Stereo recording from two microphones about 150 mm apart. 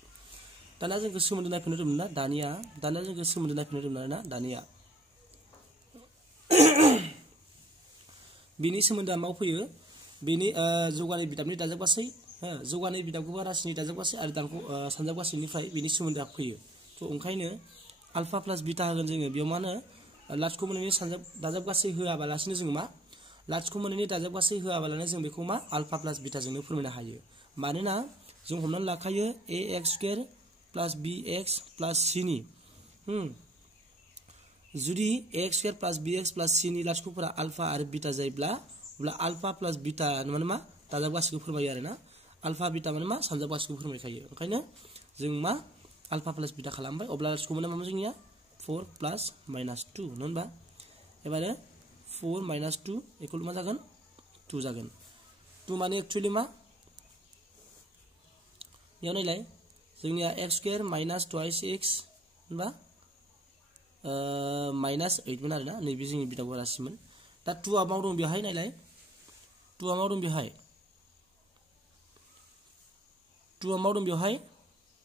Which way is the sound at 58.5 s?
40° right (ahead or behind).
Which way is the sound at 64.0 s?
40° right (ahead or behind).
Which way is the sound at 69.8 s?
35° right (ahead or behind).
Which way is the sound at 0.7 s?
35° right (ahead or behind).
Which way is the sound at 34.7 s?
50° right (ahead or behind).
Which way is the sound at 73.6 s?
35° right (ahead or behind).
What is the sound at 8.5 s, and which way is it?
Speech, 40° right (ahead or behind).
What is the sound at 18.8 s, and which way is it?
Speech, 45° right (ahead or behind).